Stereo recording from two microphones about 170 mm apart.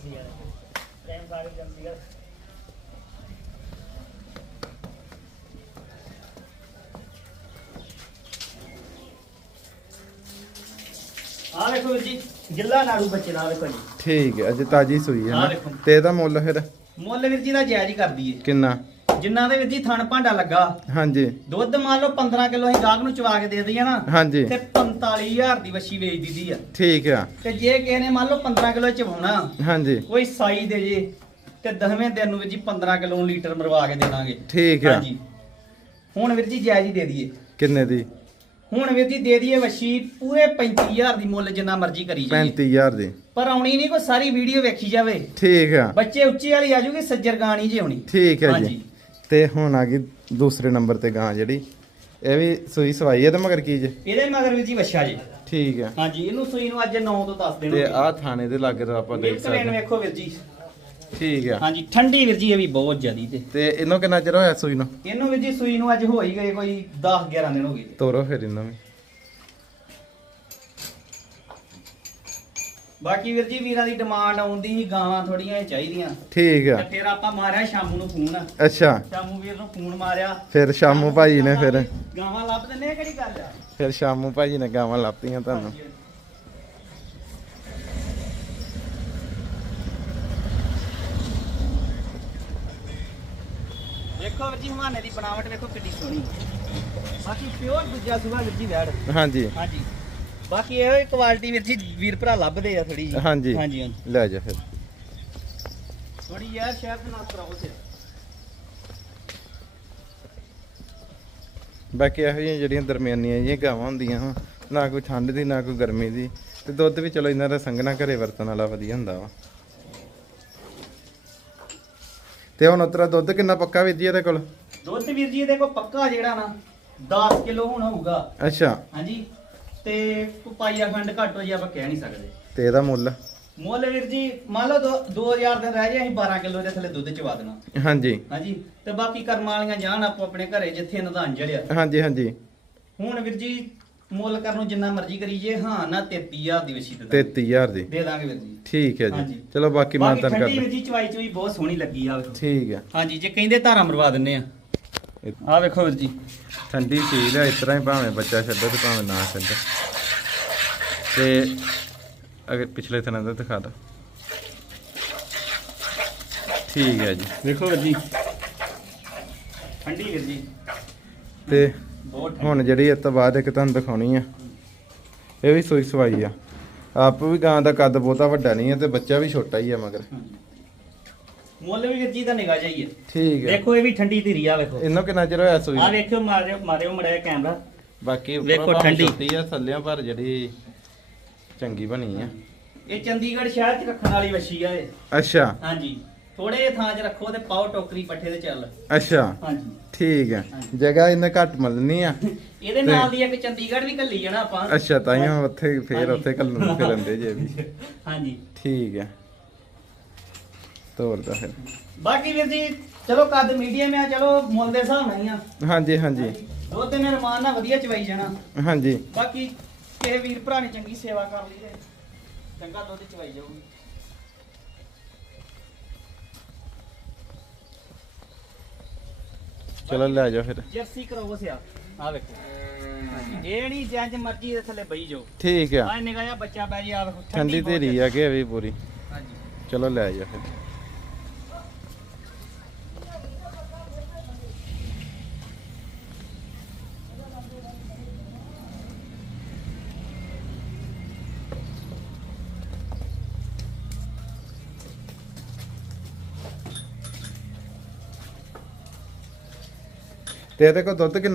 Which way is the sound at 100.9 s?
65° right (ahead or behind).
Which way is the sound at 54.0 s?
90° right.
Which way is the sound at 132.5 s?
20° right (ahead or behind).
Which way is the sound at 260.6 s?
15° right (ahead or behind).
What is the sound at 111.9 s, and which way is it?
A man's voice, 5° right (ahead or behind).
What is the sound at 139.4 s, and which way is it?
A man's voice, 5° right (ahead or behind).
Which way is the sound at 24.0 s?
10° right (ahead or behind).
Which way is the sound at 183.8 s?
65° right (ahead or behind).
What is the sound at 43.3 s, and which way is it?
Speech, 5° right (ahead or behind).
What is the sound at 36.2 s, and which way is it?
Speech, 10° right (ahead or behind).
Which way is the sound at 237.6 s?
10° right (ahead or behind).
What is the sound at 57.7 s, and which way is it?
A man's voice, 5° right (ahead or behind).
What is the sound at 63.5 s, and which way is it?
Speech, 10° right (ahead or behind).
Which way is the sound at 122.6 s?
20° right (ahead or behind).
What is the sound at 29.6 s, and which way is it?
Speech, 15° right (ahead or behind).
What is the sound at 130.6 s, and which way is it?
A man's voice, centre (ahead or behind).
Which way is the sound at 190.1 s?
5° right (ahead or behind).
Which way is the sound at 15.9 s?
15° right (ahead or behind).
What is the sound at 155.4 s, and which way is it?
Speech, 70° right (ahead or behind).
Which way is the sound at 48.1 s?
15° right (ahead or behind).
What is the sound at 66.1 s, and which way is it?
A man's voice, centre (ahead or behind).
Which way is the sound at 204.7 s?
15° right (ahead or behind).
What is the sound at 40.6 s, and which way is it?
Speech, 5° right (ahead or behind).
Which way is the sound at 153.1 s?
90° right.